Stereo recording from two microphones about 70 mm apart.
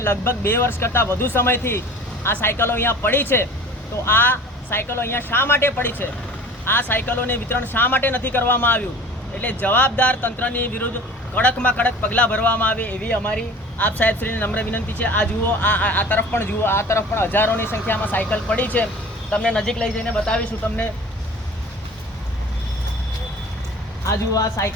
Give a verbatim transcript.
લગભગ બે વર્ષ કરતાં વધુ સમયથી આ સાયકલો અહીંયા પડી છે, તો આ સાયકલો અહીંયા શા માટે પડી છે, આ સાયકલોને વિતરણ શા માટે નથી કરવામાં આવ્યું? એટલે જવાબદાર તંત્રની વિરુદ્ધ કડકમાં કડક પગલાં ભરવામાં આવે એવી અમારી આપ સાહેબશ્રીને નમ્ર વિનંતી છે. આ જુઓ, આ આ તરફ પણ જુઓ, આ તરફ પણ હજારોની સંખ્યામાં સાયકલ પડી છે. તમને નજીક લઈ જઈને બતાવીશું. તમને આ જુઓ, આ સાયકલ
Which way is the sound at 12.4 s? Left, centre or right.
Left.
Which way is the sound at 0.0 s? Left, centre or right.
Left.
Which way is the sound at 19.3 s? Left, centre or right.
Centre.